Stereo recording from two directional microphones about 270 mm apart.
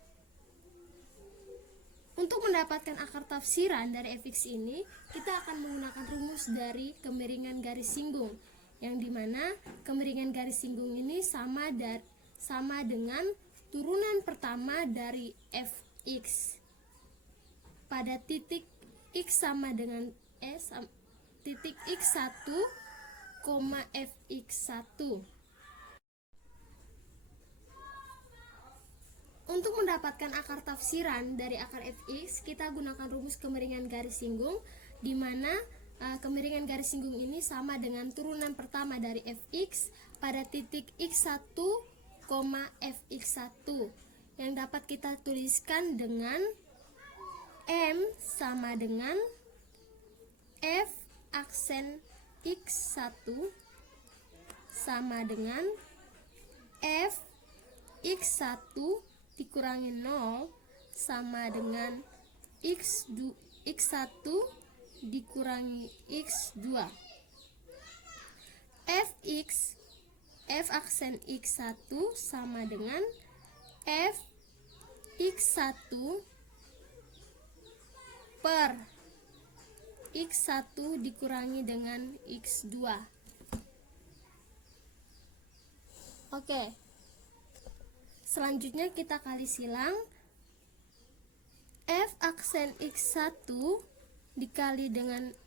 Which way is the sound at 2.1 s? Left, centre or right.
Right.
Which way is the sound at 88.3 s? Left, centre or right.
Right.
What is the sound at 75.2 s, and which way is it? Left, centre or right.
A woman's voice, right.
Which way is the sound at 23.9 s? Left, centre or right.
Right.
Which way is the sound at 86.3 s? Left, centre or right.
Centre.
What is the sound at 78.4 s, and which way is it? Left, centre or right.
A woman's voice, right.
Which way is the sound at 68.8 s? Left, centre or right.
Right.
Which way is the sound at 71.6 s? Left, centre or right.
Right.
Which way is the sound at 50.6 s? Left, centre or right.
Right.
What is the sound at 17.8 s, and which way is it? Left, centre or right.
A woman's voice, right.